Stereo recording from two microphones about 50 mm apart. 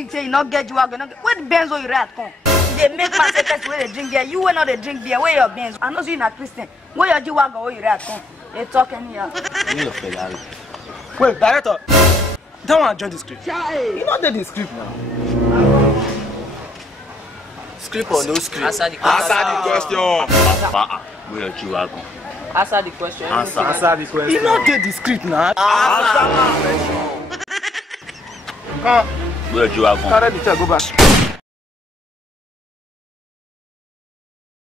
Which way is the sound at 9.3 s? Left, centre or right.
Centre.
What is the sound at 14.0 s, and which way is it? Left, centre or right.
Speech, left.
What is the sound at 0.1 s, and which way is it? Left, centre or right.
A man's voice, centre.